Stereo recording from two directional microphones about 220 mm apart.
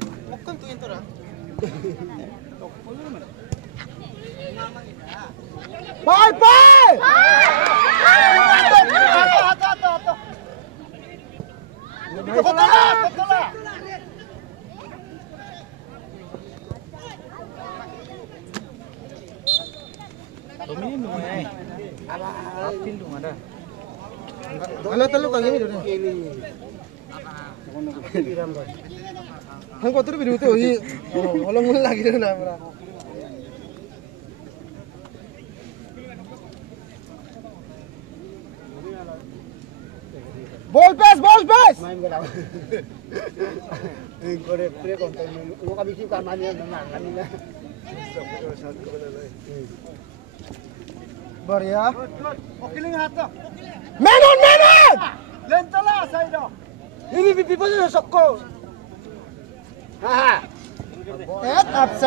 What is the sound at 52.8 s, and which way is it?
Speech, 45° right (ahead or behind).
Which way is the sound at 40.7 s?
45° left (ahead or behind).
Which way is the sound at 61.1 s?
40° left (ahead or behind).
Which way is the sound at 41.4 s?
45° left (ahead or behind).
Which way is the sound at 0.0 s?
50° right (ahead or behind).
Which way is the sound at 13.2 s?
55° right (ahead or behind).